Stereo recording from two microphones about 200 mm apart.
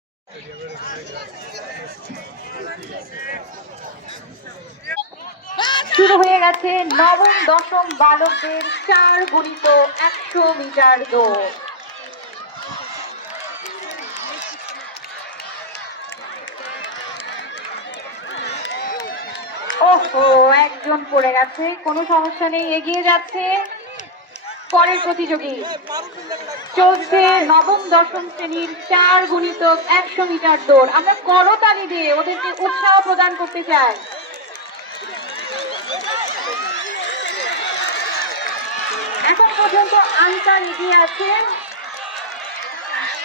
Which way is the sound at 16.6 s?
60° left (ahead or behind).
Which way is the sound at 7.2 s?
60° left (ahead or behind).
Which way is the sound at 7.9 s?
40° left (ahead or behind).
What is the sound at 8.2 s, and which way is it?
Speech, 60° left (ahead or behind).